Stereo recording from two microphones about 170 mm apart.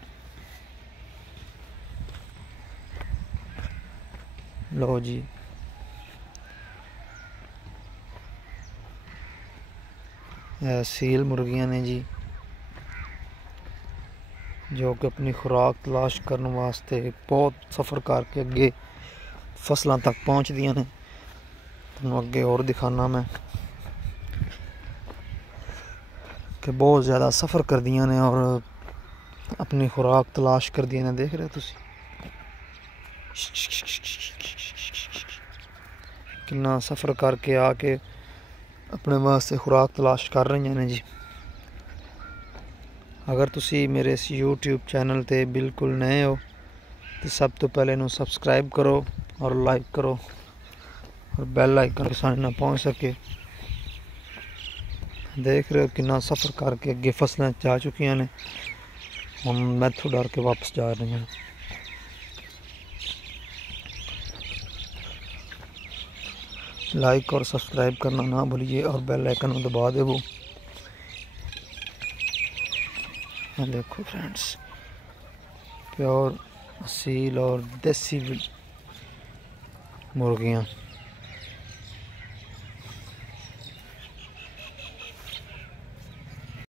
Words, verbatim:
लो जी seal मुर्गियां ने जी, जो कि अपनी खुराक तलाश करने वास्ते बहुत सफ़र करके अगे फसलों तक पहुँच दियां ने। तो अगे और दिखाना मैं कि बहुत ज़्यादा सफ़र कर दियां ने और अपनी खुराक तलाश कर दियां ने। देख रहे हो तुसी कितना सफ़र करके आके अपने वास्ते खुराक तलाश कर रही हैं जी। अगर तुसी मेरे इस यूट्यूब चैनल ते बिल्कुल नए हो तो सब तो पहले इन्हू सब्सक्राइब करो और लाइक करो और बेल आइकन के सामने ना पहुँच सके। देख रहे हो कितना सफ़र करके अगे फसलें जा चुकी ने, हम मैं तो डर के वापस जा रही हैं। लाइक और सब्सक्राइब करना ना भूलिए और बेल आइकन को दबा दे। वो देखो फ्रेंड्स, प्योर असील और देसी मुर्गियाँ।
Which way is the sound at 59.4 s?
Centre (ahead or behind).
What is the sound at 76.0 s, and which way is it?
Speech, 10° right (ahead or behind).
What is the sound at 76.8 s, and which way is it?
Speech, 10° left (ahead or behind).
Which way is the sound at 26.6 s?
15° left (ahead or behind).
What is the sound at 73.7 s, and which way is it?
Speech, 5° left (ahead or behind).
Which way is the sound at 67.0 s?
10° left (ahead or behind).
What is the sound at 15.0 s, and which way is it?
Speech, 10° left (ahead or behind).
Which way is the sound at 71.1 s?
90° left.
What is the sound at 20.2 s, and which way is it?
Speech, 5° right (ahead or behind).